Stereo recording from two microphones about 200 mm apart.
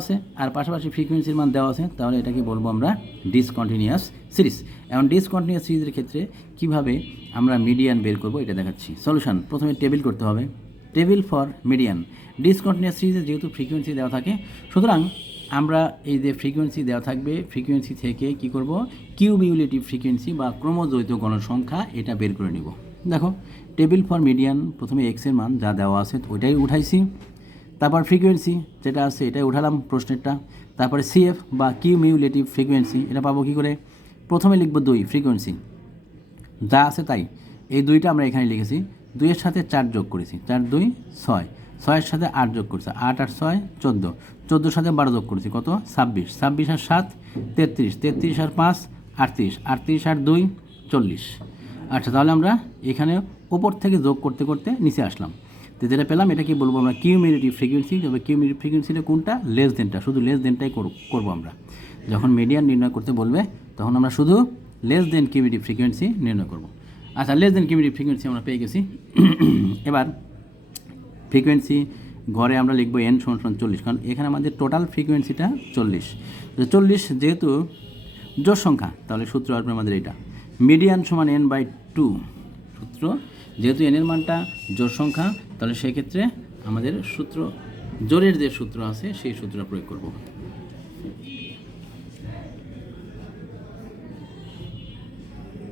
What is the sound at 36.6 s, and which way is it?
A man's voice, 15° left (ahead or behind).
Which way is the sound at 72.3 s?
10° left (ahead or behind).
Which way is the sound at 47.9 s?
10° left (ahead or behind).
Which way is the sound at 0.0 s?
5° left (ahead or behind).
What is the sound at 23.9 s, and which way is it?
A man's voice, 10° left (ahead or behind).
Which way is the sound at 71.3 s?
10° left (ahead or behind).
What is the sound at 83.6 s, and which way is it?
Speech, 5° left (ahead or behind).